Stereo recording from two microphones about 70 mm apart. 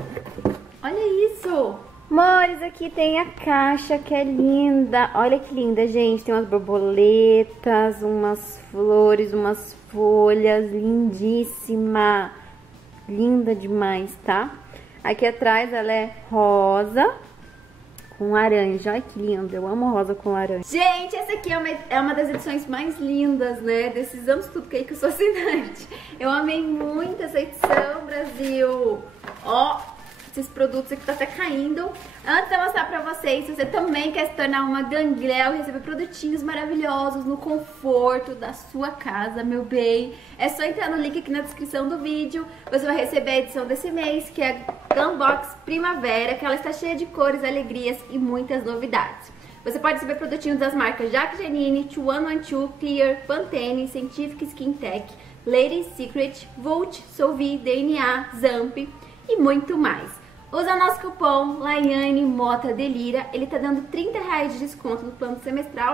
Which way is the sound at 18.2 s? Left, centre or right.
Left.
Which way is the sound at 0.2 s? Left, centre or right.
Right.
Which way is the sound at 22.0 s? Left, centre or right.
Centre.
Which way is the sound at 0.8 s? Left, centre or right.
Centre.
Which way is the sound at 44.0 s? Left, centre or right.
Centre.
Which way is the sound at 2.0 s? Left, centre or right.
Left.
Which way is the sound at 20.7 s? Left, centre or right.
Centre.